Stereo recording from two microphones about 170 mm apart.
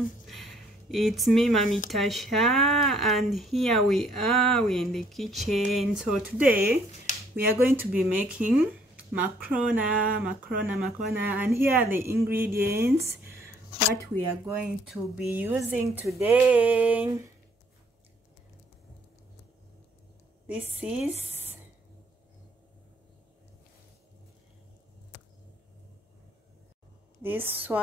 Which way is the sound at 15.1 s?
5° right (ahead or behind).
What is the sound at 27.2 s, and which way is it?
A woman's voice, 10° right (ahead or behind).